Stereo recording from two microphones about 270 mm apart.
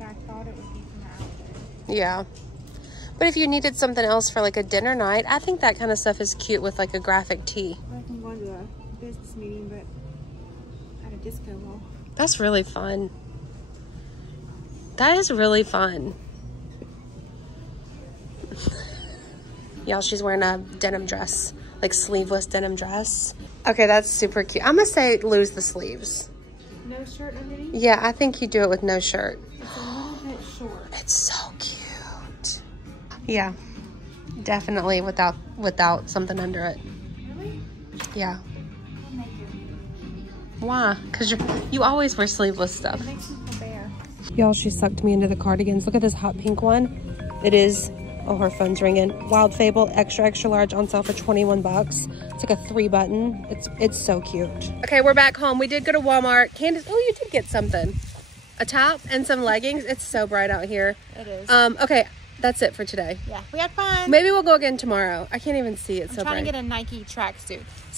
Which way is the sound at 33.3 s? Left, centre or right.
Centre.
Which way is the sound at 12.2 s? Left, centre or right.
Left.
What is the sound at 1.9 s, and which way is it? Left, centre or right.
A woman's voice, centre.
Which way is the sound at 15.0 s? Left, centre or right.
Left.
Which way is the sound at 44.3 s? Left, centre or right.
Centre.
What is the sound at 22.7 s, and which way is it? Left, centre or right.
Speech, left.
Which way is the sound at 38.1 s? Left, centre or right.
Centre.